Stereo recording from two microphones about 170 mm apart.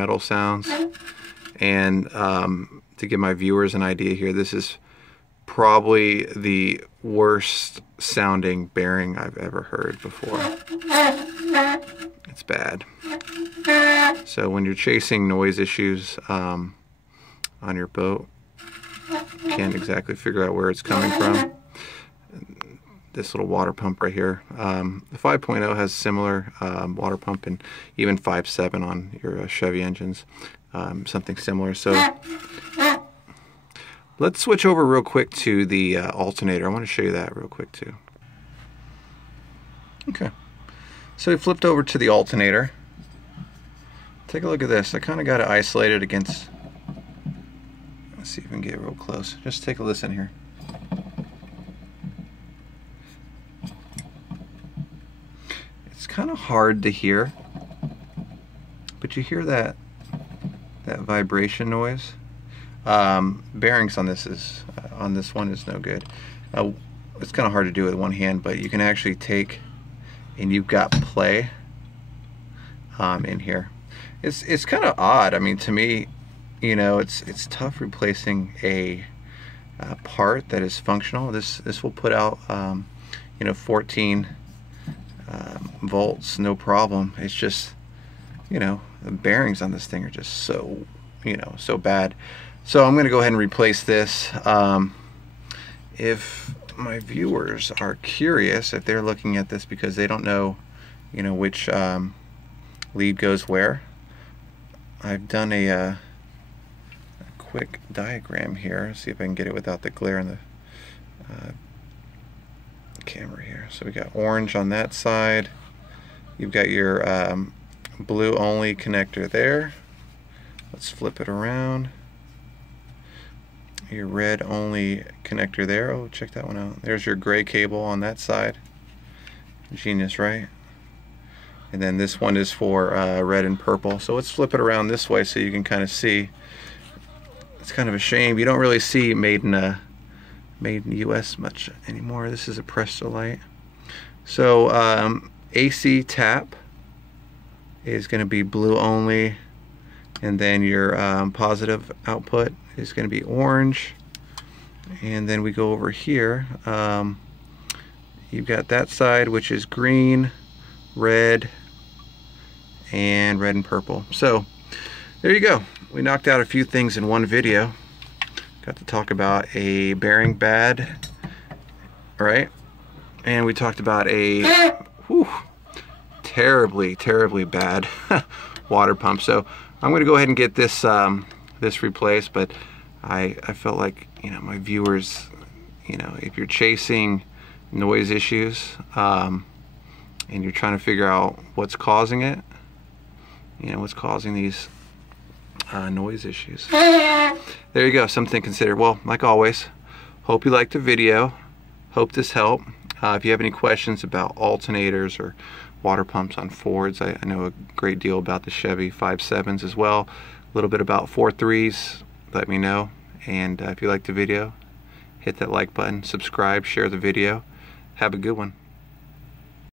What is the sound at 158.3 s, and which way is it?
Speech, 5° right (ahead or behind).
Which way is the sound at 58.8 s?
5° left (ahead or behind).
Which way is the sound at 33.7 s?
5° right (ahead or behind).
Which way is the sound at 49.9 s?
20° left (ahead or behind).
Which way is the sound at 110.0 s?
Centre (ahead or behind).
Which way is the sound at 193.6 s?
5° left (ahead or behind).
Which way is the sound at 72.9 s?
10° left (ahead or behind).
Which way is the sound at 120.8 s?
Centre (ahead or behind).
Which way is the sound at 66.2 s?
5° left (ahead or behind).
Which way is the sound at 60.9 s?
5° left (ahead or behind).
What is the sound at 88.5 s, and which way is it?
Speech, 5° left (ahead or behind).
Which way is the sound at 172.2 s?
Centre (ahead or behind).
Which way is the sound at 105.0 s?
Centre (ahead or behind).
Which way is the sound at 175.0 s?
5° left (ahead or behind).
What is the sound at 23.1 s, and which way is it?
Speech, 5° right (ahead or behind).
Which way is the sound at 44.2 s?
Centre (ahead or behind).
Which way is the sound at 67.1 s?
5° left (ahead or behind).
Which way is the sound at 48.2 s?
Centre (ahead or behind).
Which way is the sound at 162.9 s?
5° left (ahead or behind).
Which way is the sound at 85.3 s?
5° left (ahead or behind).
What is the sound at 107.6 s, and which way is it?
Speech, 5° right (ahead or behind).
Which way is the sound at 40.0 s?
Centre (ahead or behind).